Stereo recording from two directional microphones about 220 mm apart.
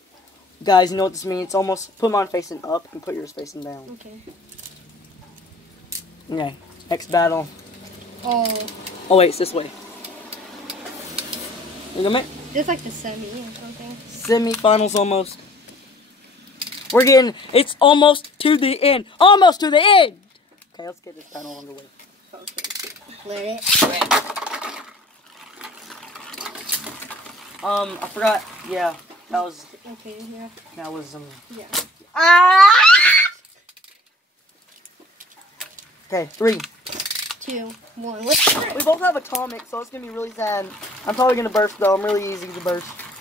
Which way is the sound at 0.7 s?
20° left (ahead or behind).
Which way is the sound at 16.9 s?
15° left (ahead or behind).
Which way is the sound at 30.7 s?
Centre (ahead or behind).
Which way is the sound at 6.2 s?
20° left (ahead or behind).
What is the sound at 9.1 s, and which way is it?
Speech, 25° left (ahead or behind).